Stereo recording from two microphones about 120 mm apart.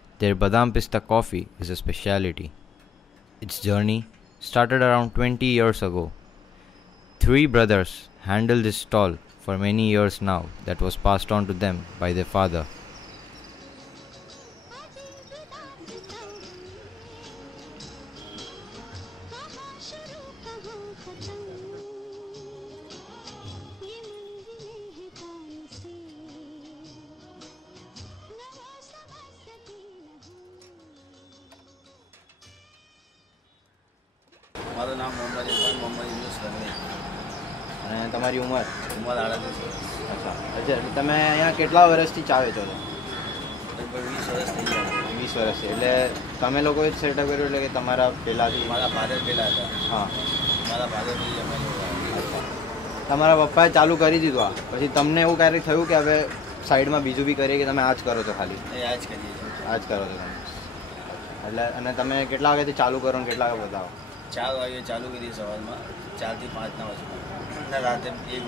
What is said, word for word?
Their Badam Pista coffee is a specialty. Its journey started around twenty years ago. Three brothers handled this stall for many years now that was passed on to them by their father. મારું નામ મોહમ્મદ ઇરફાન મોહમ્મદ યુનુસ રંગની અને તમારી ઉંમર ઉંમર આડત્રીસ વર્ષ. અચ્છા અચ્છા તમે અહીંયા કેટલા વર્ષથી ચા વેચો છો? લગભગ વીસ વર્ષ થઈ ગયા. વીસ વર્ષથી એટલે તમે લોકોએ જ સેટઅપ કર્યું એટલે કે તમારા પહેલાંથી? મારા ફાધર પહેલાં હતા. હા મારા ફાધરથી અમે લોકો. અચ્છા તમારા પપ્પાએ ચાલુ કરી દીધું આ પછી તમને એવું ક્યારેક થયું કે હવે સાઈડમાં બીજું બી કરીએ કે તમે આ જ કરો છો ખાલી? એ આ જ કરીએ છીએ. આ જ કરો છો તમે એટલે અને તમે કેટલા વાગ્યાથી ચાલુ કરો ને કેટલા વાગે બતાવો? ચાર વાગે ચાલુ કરી સવારમાં, ચારથી પાંચના વચમાં, રાતે એક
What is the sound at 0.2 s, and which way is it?
Speech, centre (ahead or behind).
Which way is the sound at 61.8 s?
35° left (ahead or behind).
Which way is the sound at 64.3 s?
5° right (ahead or behind).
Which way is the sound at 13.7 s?
Centre (ahead or behind).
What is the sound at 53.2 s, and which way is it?
Speech, 35° left (ahead or behind).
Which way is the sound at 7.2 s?
Centre (ahead or behind).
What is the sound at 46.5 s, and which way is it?
Speech, 35° left (ahead or behind).